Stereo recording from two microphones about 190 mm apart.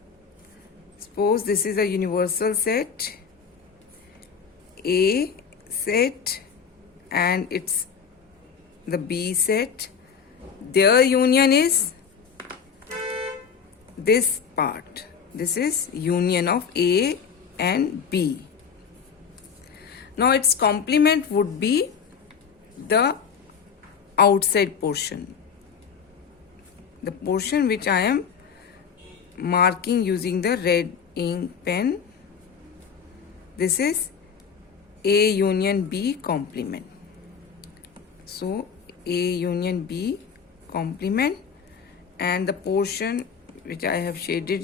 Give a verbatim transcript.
Suppose this is a universal set, A set and it's the B set. Their union is this part. This is union of A and B. Now its complement would be the outside portion, the portion which I am marking using the red ink pen. This is A union B complement. So A union B complement, and the portion which I have shaded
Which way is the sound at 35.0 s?
55° left (ahead or behind).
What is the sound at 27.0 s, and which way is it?
Speech, 55° left (ahead or behind).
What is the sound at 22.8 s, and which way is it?
Speech, 60° left (ahead or behind).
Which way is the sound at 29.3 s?
55° left (ahead or behind).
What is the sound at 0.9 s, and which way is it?
A woman's voice, 50° left (ahead or behind).